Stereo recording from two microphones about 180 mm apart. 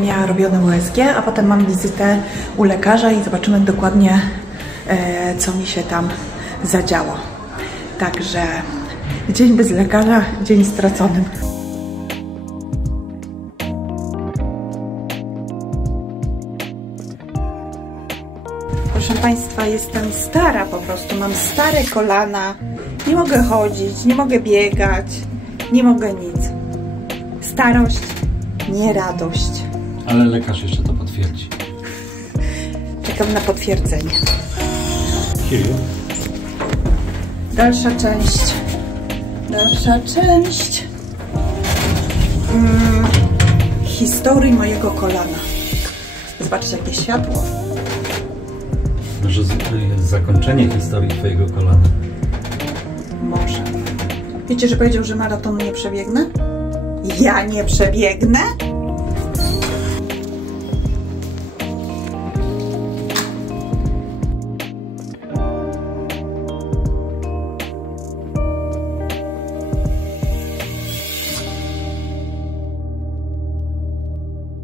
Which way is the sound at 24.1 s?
5° right (ahead or behind).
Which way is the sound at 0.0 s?
Centre (ahead or behind).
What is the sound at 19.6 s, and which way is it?
Speech, centre (ahead or behind).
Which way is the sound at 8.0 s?
Centre (ahead or behind).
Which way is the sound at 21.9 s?
10° right (ahead or behind).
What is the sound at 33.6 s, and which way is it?
Speech, 5° right (ahead or behind).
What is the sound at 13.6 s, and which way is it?
Music, centre (ahead or behind).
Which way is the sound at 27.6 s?
15° right (ahead or behind).